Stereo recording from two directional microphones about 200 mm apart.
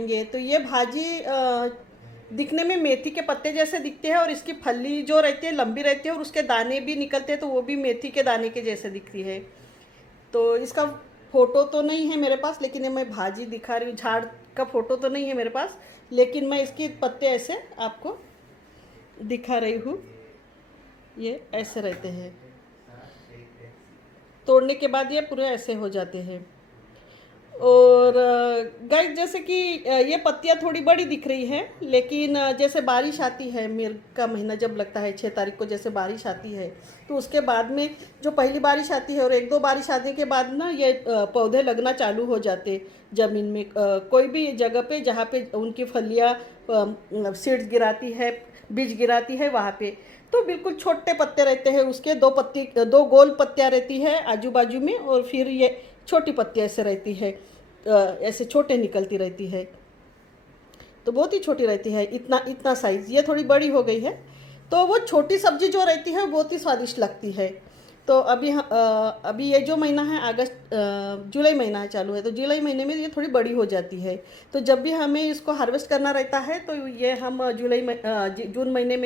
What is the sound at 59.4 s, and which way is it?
Speech, 20° left (ahead or behind).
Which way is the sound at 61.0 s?
20° left (ahead or behind).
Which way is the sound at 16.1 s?
20° left (ahead or behind).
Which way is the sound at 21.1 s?
25° left (ahead or behind).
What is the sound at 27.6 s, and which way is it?
A woman's voice, 25° left (ahead or behind).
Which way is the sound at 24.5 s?
25° left (ahead or behind).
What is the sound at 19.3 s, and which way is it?
A woman's voice, 30° left (ahead or behind).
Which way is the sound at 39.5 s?
15° left (ahead or behind).